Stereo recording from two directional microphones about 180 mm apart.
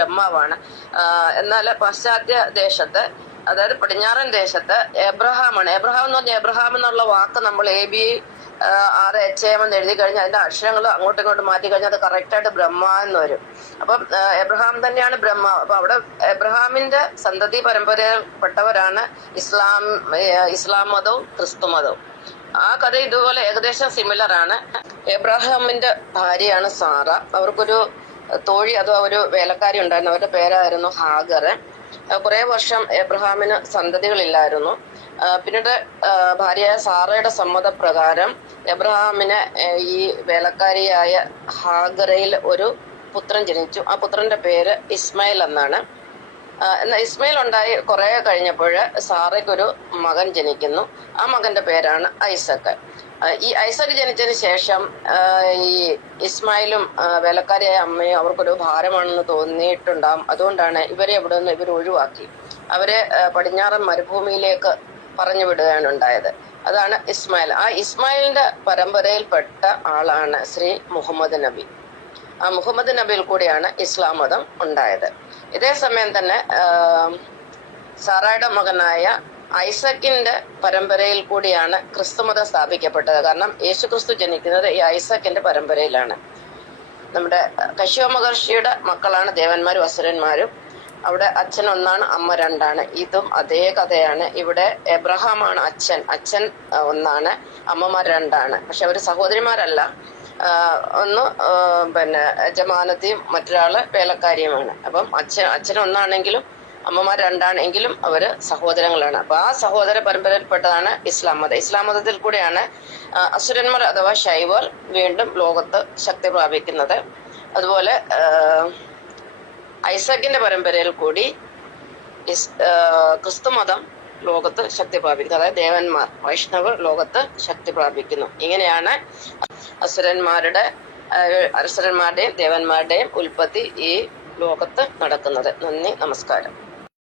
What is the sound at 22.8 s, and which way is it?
Speech, 45° left (ahead or behind).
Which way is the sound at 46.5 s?
45° left (ahead or behind).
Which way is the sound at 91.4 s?
45° left (ahead or behind).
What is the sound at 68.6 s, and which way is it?
A woman's voice, 45° left (ahead or behind).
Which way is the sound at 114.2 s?
45° left (ahead or behind).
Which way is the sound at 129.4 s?
55° left (ahead or behind).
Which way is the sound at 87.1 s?
45° left (ahead or behind).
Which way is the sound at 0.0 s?
45° left (ahead or behind).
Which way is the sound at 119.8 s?
45° left (ahead or behind).